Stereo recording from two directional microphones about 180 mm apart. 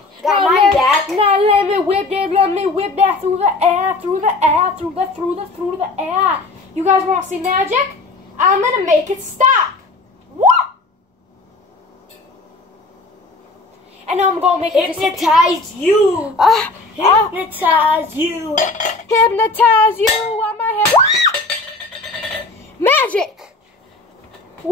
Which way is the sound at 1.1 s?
30° right (ahead or behind).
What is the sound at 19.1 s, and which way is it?
Child singing, 15° left (ahead or behind).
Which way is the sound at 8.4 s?
45° right (ahead or behind).